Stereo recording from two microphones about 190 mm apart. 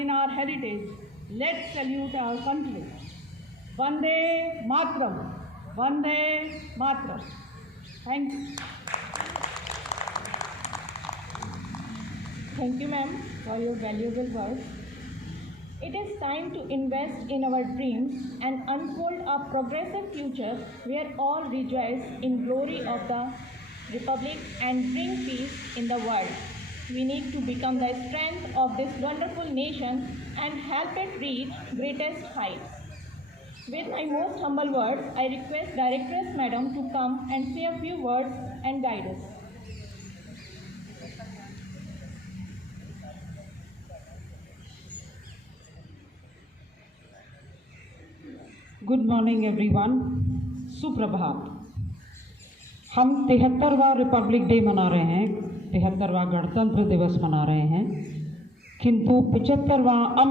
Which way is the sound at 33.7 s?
30° right (ahead or behind).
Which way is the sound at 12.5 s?
30° right (ahead or behind).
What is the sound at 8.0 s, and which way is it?
A woman's voice, 25° right (ahead or behind).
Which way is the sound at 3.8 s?
30° right (ahead or behind).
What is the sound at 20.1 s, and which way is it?
A woman's voice, 30° right (ahead or behind).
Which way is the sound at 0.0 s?
30° right (ahead or behind).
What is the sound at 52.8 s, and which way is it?
A man's voice, 35° right (ahead or behind).